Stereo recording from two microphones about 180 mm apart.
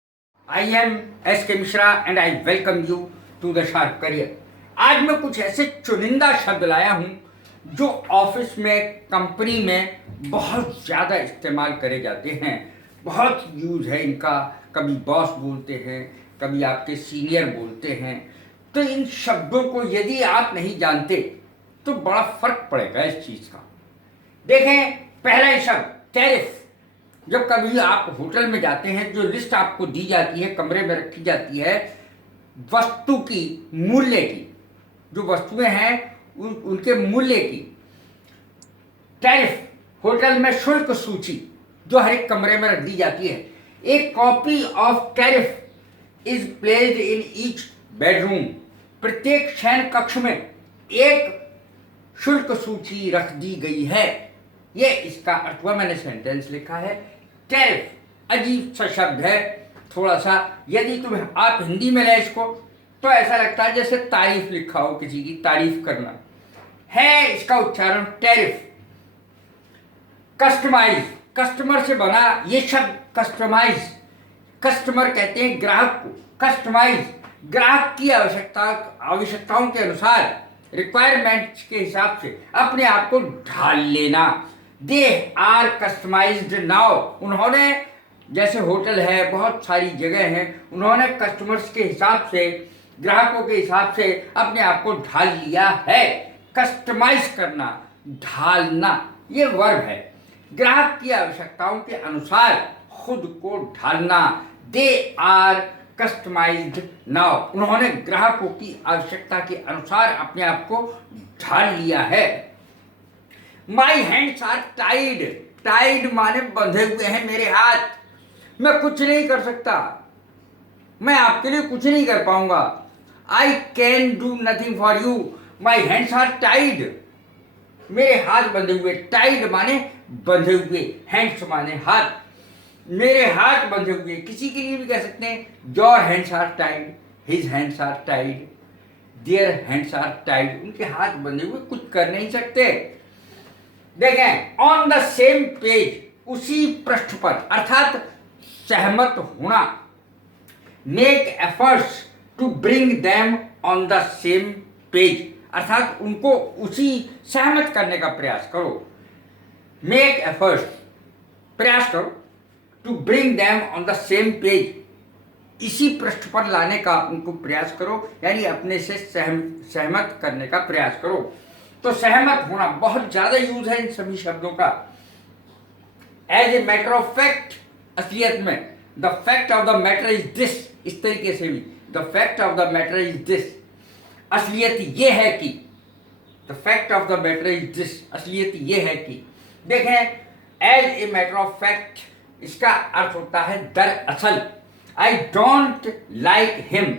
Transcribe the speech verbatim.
I am S के Mishra and I welcome you to the Sharp Career। आज मैं कुछ ऐसे चुनिंदा शब्द लाया हूँ जो ऑफिस में, कंपनी में बहुत ज़्यादा इस्तेमाल करे जाते हैं। बहुत यूज़ है इनका, कभी बॉस बोलते हैं, कभी आपके सीनियर बोलते हैं। तो इन शब्दों को यदि आप नहीं जानते तो बड़ा फ़र्क पड़ेगा इस चीज़ का। देखें, पहला ही शब्द टैरिफ। जब कभी आप होटल में जाते हैं, जो लिस्ट आपको दी जाती है, कमरे में रखी जाती है वस्तु की, मूल्य की, जो वस्तुएं हैं उन, उनके मूल्य की टैरिफ, होटल में शुल्क सूची जो हर एक कमरे में रख दी जाती है। एक copy of tariff is placed in each bedroom. प्रत्येक शयन कक्ष में एक शुल्क सूची रख दी गई है। ये इसका अर्थ हुआ। मैंने सेंटेंस लिखा है टैरिफ। अजीब सा शब्द है थोड़ा सा। यदि तुम आप हिंदी में लें इसको तो ऐसा लगता है जैसे तारीफ लिखा हो, किसी की तारीफ करना है। इसका उच्चारण टैरिफ। कस्टमाइज, कस्टमर से बना ये शब्द कस्टमाइज। कस्टमर कहते हैं ग्राहक को। कस्टमाइज ग्राहक की आवश्यकता आवश्यकताओं के अनुसार, रिक्वायरमेंट्स के हिसाब से अपने आप को ढाल लेना। They are customised now. उन्होंने, जैसे होटल है, बहुत सारी जगह हैं, उन्होंने कस्टमर्स के हिसाब से, ग्राहकों के हिसाब से अपने आप को ढाल लिया है। कस्टमाइज करना, ढालना, ये वर्ब है। ग्राहक की आवश्यकताओं के अनुसार खुद को ढालना। They are customised now. उन्होंने ग्राहकों की आवश्यकता के अनुसार अपने आप को ढाल लिया है। My hands are tied. Tide माने बंधे हुए हैं मेरे हाथ। मैं कुछ नहीं कर सकता, मैं आपके लिए कुछ नहीं कर पाऊंगा। I can do nothing for you. My hands are tied. मेरे हाथ बंधे हुए। टाइड माने बंधे हुए, हैंड्स माने हाथ। मेरे हाथ बंधे हुए। किसी के लिए भी कह सकते हैं your hands are tied, his hands are tied, their hands are tied. उनके हाथ बंधे हुए, कुछ कर नहीं सकते। देखें, ऑन द सेम पेज, उसी पृष्ठ पर, अर्थात सहमत होना। Make efforts to bring them on the same page, अर्थात उनको उसी सहमत करने का प्रयास करो। मेक एफर्ट्स, प्रयास करो। To bring them on the same page, इसी पृष्ठ पर लाने का उनको प्रयास करो, यानी अपने से सहम सहमत करने का प्रयास करो। तो सहमत होना बहुत ज़्यादा यूज है इन सभी शब्दों का। As a matter of fact, असलियत में, the fact of the matter is this, इस तरीके से भी, the fact of the matter is this, असलियत ये है कि, the fact of the matter is this, असलियत ये है कि। देखें, as a matter of fact, इसका अर्थ होता है दरअसल। I don't like him.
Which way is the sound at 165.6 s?
20° left (ahead or behind).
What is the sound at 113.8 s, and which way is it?
A man's voice, 25° left (ahead or behind).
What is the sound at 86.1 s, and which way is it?
A man's voice, 15° left (ahead or behind).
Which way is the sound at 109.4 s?
25° left (ahead or behind).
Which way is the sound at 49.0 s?
25° left (ahead or behind).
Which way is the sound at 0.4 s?
15° left (ahead or behind).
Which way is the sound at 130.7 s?
10° left (ahead or behind).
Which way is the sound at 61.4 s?
25° left (ahead or behind).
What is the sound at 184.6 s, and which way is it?
A man's voice, 30° left (ahead or behind).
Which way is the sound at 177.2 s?
25° left (ahead or behind).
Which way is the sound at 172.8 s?
25° left (ahead or behind).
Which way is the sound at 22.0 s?
25° left (ahead or behind).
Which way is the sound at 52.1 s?
20° left (ahead or behind).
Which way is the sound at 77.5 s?
25° left (ahead or behind).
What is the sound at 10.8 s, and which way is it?
Speech, 25° left (ahead or behind).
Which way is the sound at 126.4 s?
25° left (ahead or behind).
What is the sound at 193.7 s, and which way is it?
A man's voice, 25° left (ahead or behind).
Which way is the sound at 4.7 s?
15° left (ahead or behind).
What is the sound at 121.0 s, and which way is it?
A man's voice, 20° left (ahead or behind).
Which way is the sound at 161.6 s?
20° left (ahead or behind).